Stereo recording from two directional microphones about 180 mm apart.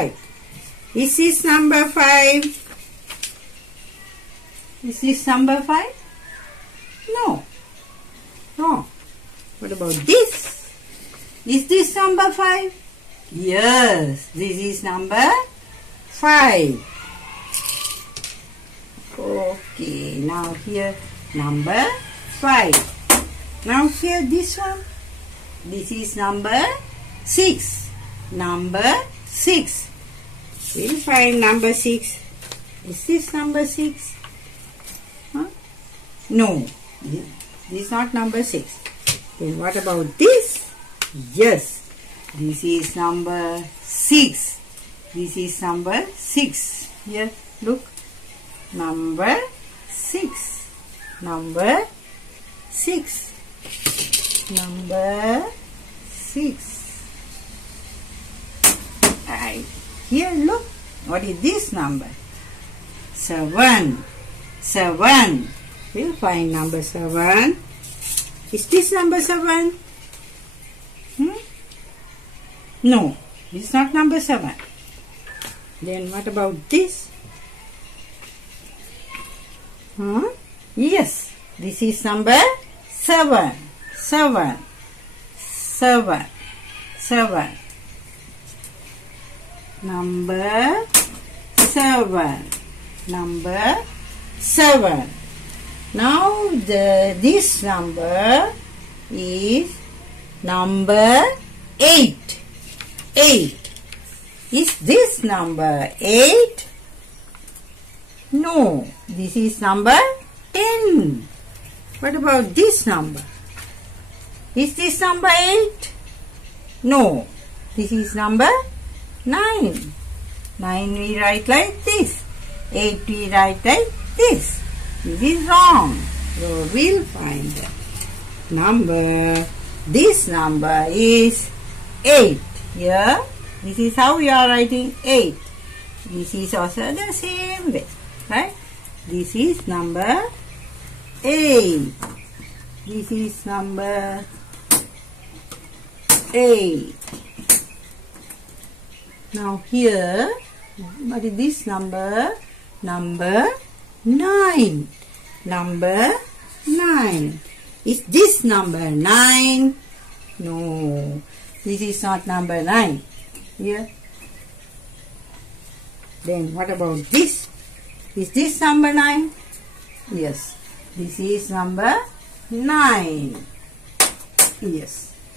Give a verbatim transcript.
This is number five. Is this number five? No. No. What about this? Is this number five? Yes, this is number five. Okay, now here number five. Now here this one. This is number six. Number six. We'll find number six. Is this number six? Huh? No, this is not number six. Then what about this? Yes, this is number six. This is number six. Here, look. Number six. Number six. Number six. Right. Here, look. What is this number? Seven. Seven. We'll find number seven. Is this number seven? Hmm? No, this is not number seven. Then what about this? Huh? Yes, this is number seven. Seven. Seven. Seven. Number seven. Number seven. Now the this number is number eight. Eight. Is this number eight? No, this is number ten. What about this number? Is this number eight? No, this is number nine. nine we write like this. eight we write like this. This is wrong. So we'll find the number. This number is eight. Here, this is how we are writing eight. This is also the same way. Right? This is number eight. This is number eight. Now here, what is this number? Number nine. Number nine. Is this number nine? No. This is not number nine. Here. Then what about this? Is this number nine? Yes. This is number nine. Yes.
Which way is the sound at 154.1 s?
Centre (ahead or behind).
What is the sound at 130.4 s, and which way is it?
A woman's voice, 10° right (ahead or behind).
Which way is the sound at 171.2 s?
10° left (ahead or behind).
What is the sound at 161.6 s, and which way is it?
Speech, centre (ahead or behind).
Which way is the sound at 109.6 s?
Centre (ahead or behind).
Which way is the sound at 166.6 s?
25° right (ahead or behind).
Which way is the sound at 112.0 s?
15° right (ahead or behind).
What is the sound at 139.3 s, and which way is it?
Speech, centre (ahead or behind).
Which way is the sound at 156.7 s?
25° right (ahead or behind).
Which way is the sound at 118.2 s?
10° right (ahead or behind).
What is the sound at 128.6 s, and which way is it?
Mantra, 35° right (ahead or behind).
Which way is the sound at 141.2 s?
Centre (ahead or behind).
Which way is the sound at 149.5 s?
Centre (ahead or behind).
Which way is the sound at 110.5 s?
15° right (ahead or behind).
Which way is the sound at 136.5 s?
Centre (ahead or behind).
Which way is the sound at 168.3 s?
Centre (ahead or behind).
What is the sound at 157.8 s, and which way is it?
A woman's voice, 20° right (ahead or behind).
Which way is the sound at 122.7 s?
5° right (ahead or behind).